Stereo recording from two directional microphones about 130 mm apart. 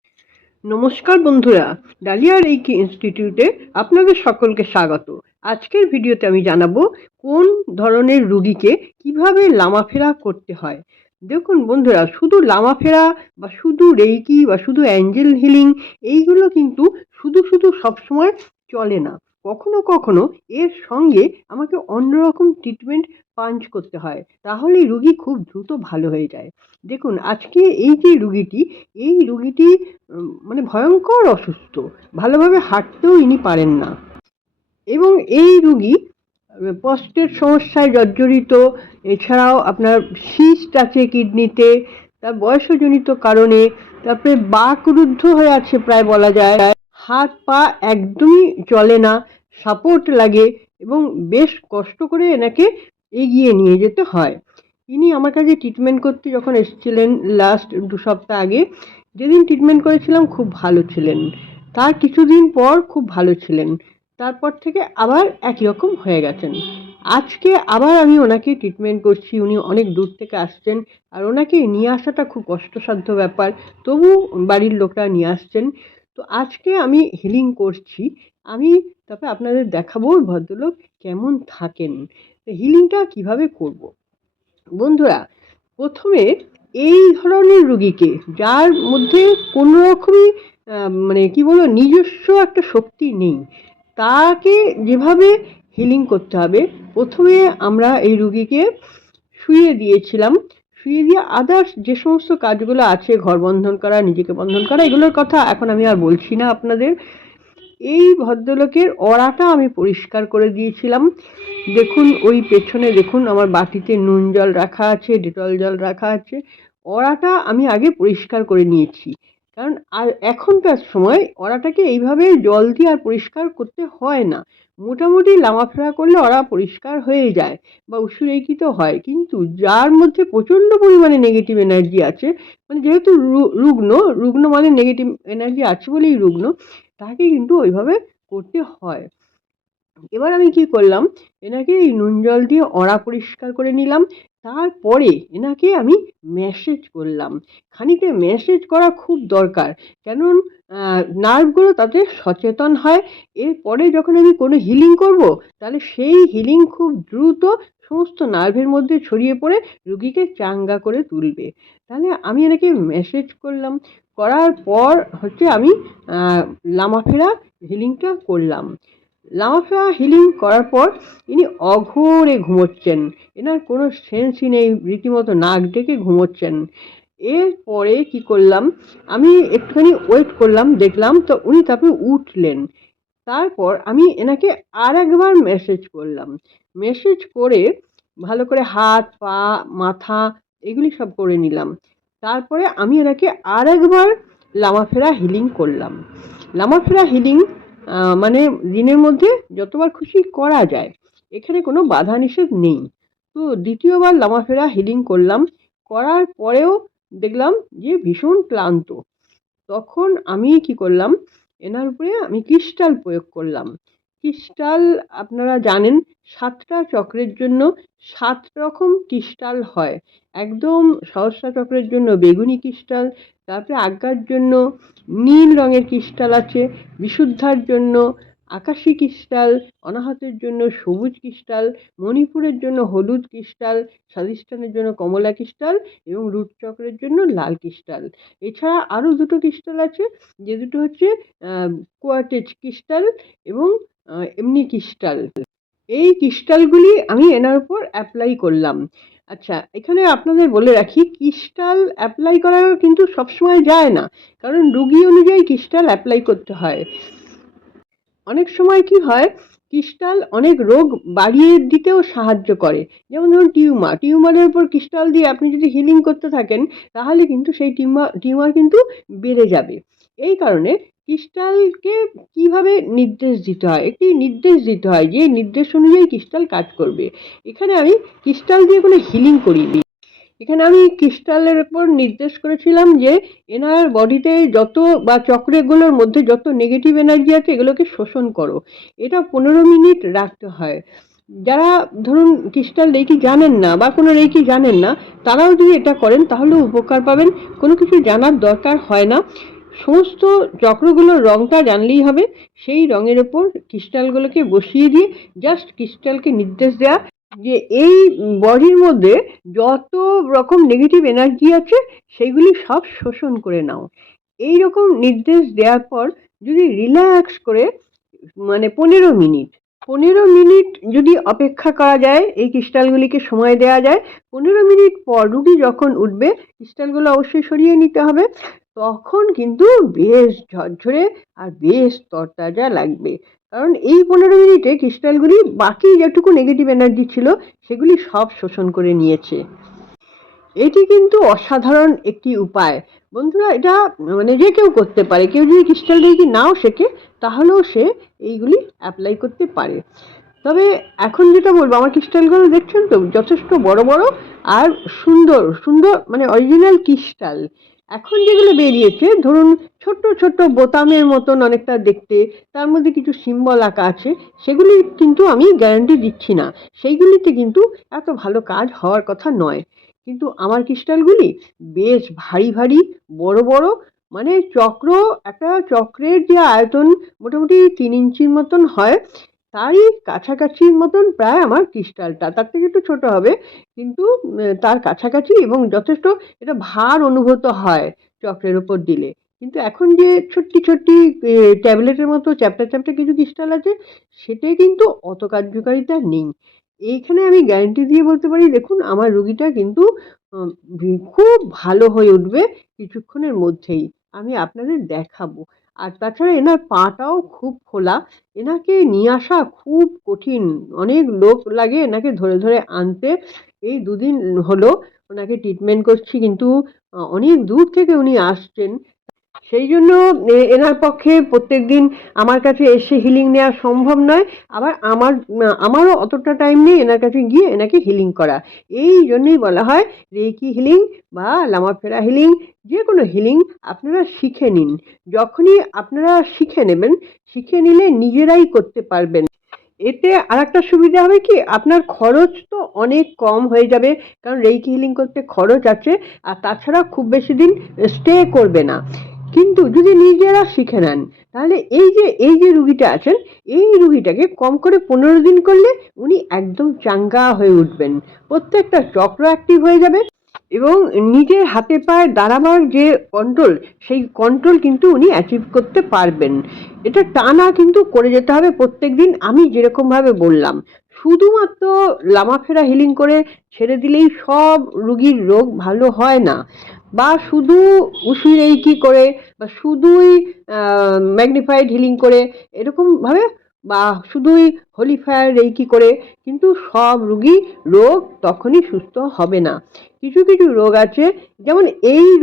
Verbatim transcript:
নমস্কার বন্ধুরা, dahlia reiki ইনস্টিটিউটে আপনাদের সকলকে স্বাগত। আজকের ভিডিওতে আমি জানাবো কোন ধরনের রোগীকে কিভাবে লামাফেরা করতে হয়। দেখুন বন্ধুরা, শুধু লামাফেরা বা শুধু রেইকি বা শুধু অ্যাঞ্জেল হিলিং এইগুলো কিন্তু শুধু শুধু সবসময় চলে না। কখনো কখনো এর সঙ্গে আমাকে অন্যরকম ট্রিটমেন্ট পাঞ্চ করতে হয়, তাহলে রুগী খুব দ্রুত ভালো হয়ে যায়। দেখুন আজকে এই যে রুগীটি এই রুগীটি মানে ভয়ঙ্কর অসুস্থ, ভালোভাবে হাঁটতেও ইনি পারেন না এবং এই রুগী প্রস্টেট সমস্যায় জর্জরিত। এছাড়াও আপনার সিস্ট আছে কিডনিতে, তার বয়সজনিত কারণে, তারপরে বাকরুদ্ধ হয়ে আছে প্রায় বলা যায়, হাত পা একদমই চলে না, সাপোর্ট লাগে এবং বেশ কষ্ট করে এনাকে এগিয়ে নিয়ে যেতে হয়। ইনি আমার কাছে ট্রিটমেন্ট করতে যখন এসেছিলেন লাস্ট দু সপ্তাহ আগে, যেদিন ট্রিটমেন্ট করেছিলাম খুব ভালো ছিলেন, তার কিছুদিন পর খুব ভালো ছিলেন, তারপর থেকে আবার একই রকম হয়ে গেছেন। আজকে আবার আমি ওনাকে ট্রিটমেন্ট করছি। উনি অনেক দূর থেকে আসছেন আর ওনাকে নিয়ে আসাটা খুব কষ্টসাধ্য ব্যাপার, তবু বাড়ির লোকরা নিয়ে আসছেন। তো আজকে আমি হিলিং করছি, আমি তারপরে আপনাদের দেখাবো ভদ্রলোক কেমন থাকেন, হিলিংটা কিভাবে করব। বন্ধুরা, প্রথমে এই ধরনের রুগীকে যার মধ্যে কোনো রকমই মানে কি বলবো নিজস্ব একটা শক্তি নেই, তাকে যেভাবে হিলিং করতে হবে, প্রথমে আমরা এই রুগীকে শুয়ে দিয়েছিলাম। শুয়ে দিয়ে আদার্স যে সমস্ত কাজগুলো আছে, ঘর বন্ধন করা, নিজেকে বন্ধন করা, এগুলোর কথা এখন আমি আর বলছি না আপনাদের। এই ভদ্রলোকের অড়াটা আমি পরিষ্কার করে দিয়েছিলাম। দেখুন ওই পেছনে দেখুন আমার বাটিতে নুন জল রাখা আছে, ডেটল জল রাখা আছে। অড়াটা আমি আগে পরিষ্কার করে নিয়েছি, কারণ আর এখনকার সময় অড়াটাকে এইভাবে জল দিয়ে আর পরিষ্কার করতে হয় না। মোটামুটি লামাফেরা করলে অড়া পরিষ্কার হয়ে যায় বা উসুরেইকিত হয়, কিন্তু যার মধ্যে প্রচণ্ড পরিমাণে নেগেটিভ এনার্জি আছে, মানে যেহেতু রুগ্ন রুগ্ন মানে নেগেটিভ এনার্জি আছে বলেই রুগ্ন, তাকে কিন্তু ওইভাবে করতে হয়। এবার আমি কি করলাম, এনাকে এই নুন জল দিয়ে অড়া পরিষ্কার করে নিলাম। তারপরে এনাকে আমি ম্যাসেজ করলাম। খানিকটা ম্যাসেজ করা খুব দরকার, কেন নার্ভগুলো তাতে সচেতন হয়। এরপরে যখন আমি কোনো হিলিং করব, তাহলে সেই হিলিং খুব দ্রুত সমস্ত নার্ভের মধ্যে ছড়িয়ে পড়ে রুগীকে চাঙ্গা করে তুলবে। তাহলে আমি এনাকে ম্যাসেজ করলাম, করার পর হচ্ছে আমি লামাফেরা হিলিংটা করলাম। লামাফেরা হিলিং করার পর ইনি অঘোরে ঘুমোচ্ছেন, এনার কোনো সেন্সই নেই, রীতিমতো নাক ডেকে ঘুমোচ্ছেন। এরপরে কি করলাম, আমি একটুখানি ওয়েট করলাম, দেখলাম তো উনি তারপরে উঠলেন। তারপর আমি এনাকে আর একবার মেসেজ করলাম। মেসেজ করে ভালো করে হাত পা মাথা এগুলি সব করে নিলাম। তারপরে আমি এনাকে আর একবার লামাফেরা হিলিং করলাম। লামাফেরা হিলিং মানে দিনের মধ্যে যতবার খুশি করা যায়, এখানে কোনো বাধা নিষেধ নেই। তো দ্বিতীয়বার লামাফেরা হিলিং করলাম, করার পরেও দেখলাম যে ভীষণ ক্লান্ত। তখন আমি কি করলাম, এনার উপরে আমি ক্রিস্টাল প্রয়োগ করলাম। ক্রিস্টাল আপনারা জানেন সাতটা চক্রের জন্য সাত রকম ক্রিস্টাল হয়। একদম সহস্রা চক্রের জন্য বেগুনি ক্রিস্টাল, তারপরে আজ্ঞার জন্য নীল রঙের ক্রিস্টাল আছে, বিশুদ্ধার জন্য আকাশী ক্রিস্টাল, অনাহতের জন্য সবুজ ক্রিস্টাল, মণিপুরের জন্য হলুদ ক্রিস্টাল, স্বাধিষ্ঠানের জন্য কমলা ক্রিস্টাল এবং রুট চক্রের জন্য লাল ক্রিস্টাল। এছাড়া আরও দুটো ক্রিস্টাল আছে, যে দুটো হচ্ছে কোয়ার্টেজ ক্রিস্টাল এবং এমনি ক্রিস্টাল। এই ক্রিস্টালগুলি আমি এনার উপর অ্যাপ্লাই করলাম। আচ্ছা, এখানে আপনাদের বলে রাখি, ক্রিস্টাল অ্যাপ্লাই করা কিন্তু সবসময় যায় না, কারণ রুগী অনুযায়ী ক্রিস্টাল অ্যাপ্লাই করতে হয়। অনেক সময় কি হয়, ক্রিস্টাল অনেক রোগ বাড়িয়ে দিতেও সাহায্য করে। যেমন ধরুন টিউমার, টিউমারের উপর ক্রিস্টাল দিয়ে আপনি যদি হিলিং করতে থাকেন তাহলে কিন্তু সেই টিউমার টিউমার কিন্তু বেড়ে যাবে। এই কারণে ক্রিস্টালকে কিভাবে নির্দেশ দিতে হয়, একটি নির্দেশ দিতে হয় যে নির্দেশ অনুযায়ী ক্রিস্টাল কাজ করবে। এখানে আমি ক্রিস্টাল দিয়ে কোনো হিলিং করিনি। এখানে আমি ক্রিস্টালের উপর নির্দেশ করেছিলাম যে এনার বডিতে যত বা চক্রগুলোর মধ্যে যত নেগেটিভ এনার্জি আছে এগুলোকে শোষণ করো। এটা পনেরো মিনিট রাখতে হয়। যারা ধরুন ক্রিস্টাল রেকি জানেন না বা কোনো রেকি জানেন না, তারাও যদি এটা করেন তাহলে উপকার পাবেন। কোনো কিছু জানার দরকার হয় না, সমস্ত চক্রগুলোর রঙটা জানলেই হবে। সেই রঙের ওপর ক্রিস্টালগুলোকে বসিয়ে দিয়ে জাস্ট ক্রিস্টালকে নির্দেশ দেওয়া যে এই বডির মধ্যে যত রকম নেগেটিভ এনার্জি আছে সেগুলি সব শোষণ করে নাও। এই রকম নির্দেশ দেওয়ার পর যদি রিল্যাক্স করে মানে পনেরো মিনিট পনেরো মিনিট যদি অপেক্ষা করা যায়, এই ক্রিস্টালগুলিকে সময় দেওয়া যায়, পনেরো মিনিট পর রুটি যখন উঠবে ক্রিস্টালগুলো অবশ্যই সরিয়ে নিতে হবে। তখন কিন্তু বেশ ঝরঝরে আর বেশ তরতাজা লাগবে। কারণ এই পনেরো মিনিটে ক্রিস্টালগুলি বাকি যেটুকু নেগেটিভ এনার্জি ছিল সেগুলি সব শোষণ করে নিয়েছে। এটি কিন্তু অসাধারণ একটি উপায় বন্ধুরা। এটা মানে যে কেউ করতে পারে। কেউ যদি ক্রিস্টাল রেকি নাও শেখে তাহলেও সে এইগুলি অ্যাপ্লাই করতে পারে। তবে এখন যেটা বলবো, আমার ক্রিস্টালগুলো দেখছেন তো যথেষ্ট বড় বড় আর সুন্দর সুন্দর, মানে অরিজিনাল ক্রিস্টাল। এখন যেগুলো বেরিয়েছে ধরুন ছোট্ট ছোট্ট বোতামের মতন অনেকটা দেখতে, তার মধ্যে কিছু সিম্বল আঁকা আছে, সেগুলি কিন্তু আমি গ্যারান্টি দিচ্ছি না, সেইগুলিতে কিন্তু এত ভালো কাজ হওয়ার কথা নয়। কিন্তু আমার ক্রিস্টালগুলি বেশ ভারী ভারী বড় বড়, মানে চক্র, একটা চক্রের যে আয়তন মোটামুটি তিন ইঞ্চির মতন হয় তারই কাছাকাছির মতন প্রায় আমার ক্রিস্টালটা, তার থেকে একটু ছোট হবে কিন্তু তার কাছাকাছি, এবং যথেষ্ট এটা ভার অনুভূত হয় চক্রের উপর দিলে। কিন্তু এখন যে ছোট্টি ছোট্টি ট্যাবলেটের মতো চ্যাপ্টা চ্যাপ্টা কিছু ক্রিস্টাল আছে সেটাই কিন্তু অত কার্যকারিতা নেই। এইখানে আমি গ্যারান্টি দিয়ে বলতে পারি, দেখুন আমার রুগীটা কিন্তু খুব ভালো হয়ে উঠবে কিছুক্ষণের মধ্যেই। আমি আপনাদের দেখাবো। আর তাছাড়া এনার পাটাও খুব ফোলা, এনাকে নিয়ে আসা খুব কঠিন, অনেক লোক লাগে এনাকে ধরে ধরে আনতে। এই দুদিন হলো ওনাকে ট্রিটমেন্ট করছি, কিন্তু অনেক দূর থেকে উনি আসছেন, সেই জন্য এনার পক্ষে প্রত্যেক দিন আমার কাছে এসে হিলিং নেওয়া সম্ভব নয়। আবার আমার আমারও অতটা টাইম নেই এনার কাছে গিয়ে এনাকে হিলিং করা। এই জন্যই বলা হয় রেকি হিলিং বা লামাফেরা হিলিং, যে কোনো হিলিং আপনারা শিখে নিন। যখনই আপনারা শিখে নেবেন, শিখে নিলে নিজেরাই করতে পারবেন। এতে আর একটা সুবিধা হবে কি, আপনার খরচ তো অনেক কম হয়ে যাবে, কারণ রেকি হিলিং করতে খরচ আছে, আর তাছাড়া খুব বেশি দিন স্টে করবে না। কিন্তু যদি নিজেরা শিখে নেন তাহলে এই যে এই যে রুগীটা আছেন, এই রুগীটাকে কম করে পনেরো দিন করলে উনি একদম চাঙ্গা হয়ে উঠবেন, প্রত্যেকটা চক্র অ্যাক্টিভ হয়ে যাবে, এবং নিজের হাতে পায়ে দাঁড়াবার যে কন্ট্রোল, সেই কন্ট্রোল কিন্তু উনি অ্যাচিভ করতে পারবেন। এটা টানা কিন্তু করে যেতে হবে প্রত্যেক দিন, আমি যেরকমভাবে বললাম। শুধুমাত্র লামাফেরা হিলিং করে ছেড়ে দিলেই সব রুগীর রোগ ভালো হয় না, বা শুধু উশি রেকি করে বা শুধুই ম্যাগনিফাইড হিলিং করে এরকমভাবে, বা শুধুই হোলি ফায়ার রেকি করে কিন্তু সব রুগী রোগ তখনই সুস্থ হবে না। কিছু কিছু রোগ আছে, যেমন এই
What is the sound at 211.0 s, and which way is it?
A woman's voice, 25° left (ahead or behind).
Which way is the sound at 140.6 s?
25° left (ahead or behind).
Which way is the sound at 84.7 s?
25° left (ahead or behind).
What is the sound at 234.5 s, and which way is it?
Speech, 30° left (ahead or behind).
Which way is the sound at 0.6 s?
15° left (ahead or behind).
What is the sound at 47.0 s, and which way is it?
Speech, 30° left (ahead or behind).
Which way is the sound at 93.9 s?
30° left (ahead or behind).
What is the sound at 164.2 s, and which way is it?
Speech, 30° left (ahead or behind).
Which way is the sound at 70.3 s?
25° left (ahead or behind).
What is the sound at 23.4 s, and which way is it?
Speech, 20° left (ahead or behind).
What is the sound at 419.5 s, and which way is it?
Speech, 15° left (ahead or behind).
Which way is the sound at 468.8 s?
25° left (ahead or behind).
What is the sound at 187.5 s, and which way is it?
Speech, 30° left (ahead or behind).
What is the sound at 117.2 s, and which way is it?
Speech, 25° left (ahead or behind).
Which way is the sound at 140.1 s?
25° left (ahead or behind).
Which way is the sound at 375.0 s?
25° left (ahead or behind).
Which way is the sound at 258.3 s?
30° left (ahead or behind).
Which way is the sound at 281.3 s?
30° left (ahead or behind).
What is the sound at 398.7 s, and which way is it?
Speech, 30° left (ahead or behind).